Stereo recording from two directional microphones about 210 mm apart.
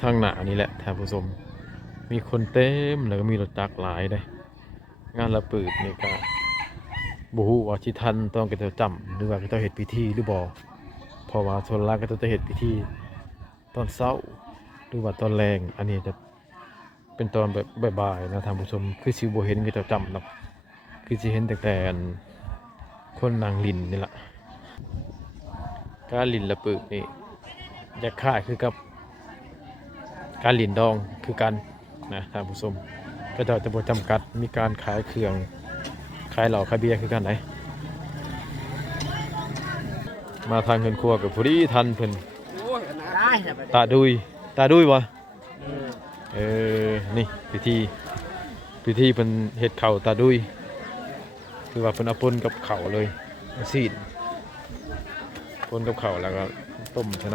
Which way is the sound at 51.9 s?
Centre (ahead or behind).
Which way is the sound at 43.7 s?
5° right (ahead or behind).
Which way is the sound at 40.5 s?
Centre (ahead or behind).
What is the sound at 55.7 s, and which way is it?
Speech, centre (ahead or behind).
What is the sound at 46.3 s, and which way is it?
Speech, centre (ahead or behind).